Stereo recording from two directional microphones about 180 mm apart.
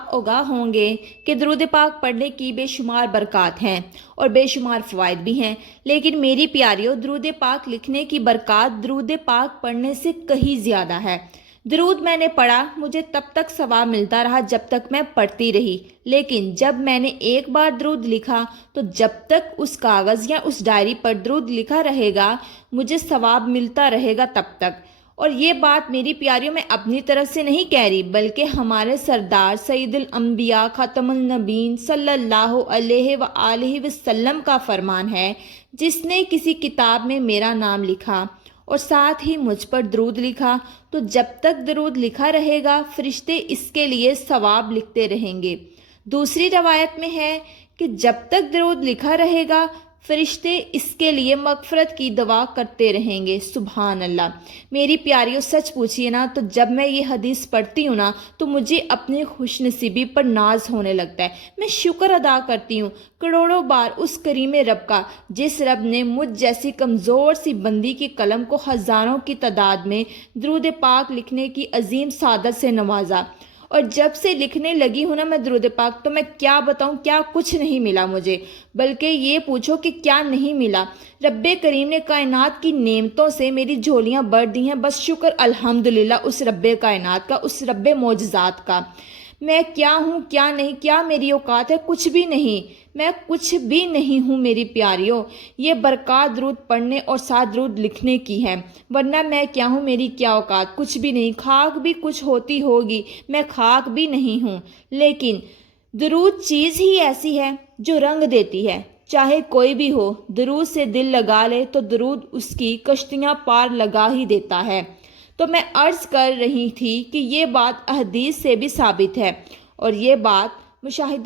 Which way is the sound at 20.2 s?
45° right (ahead or behind).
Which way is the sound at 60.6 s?
45° right (ahead or behind).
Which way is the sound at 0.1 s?
45° right (ahead or behind).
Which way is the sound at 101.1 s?
40° right (ahead or behind).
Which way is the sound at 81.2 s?
45° right (ahead or behind).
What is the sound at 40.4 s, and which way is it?
A woman's voice, 45° right (ahead or behind).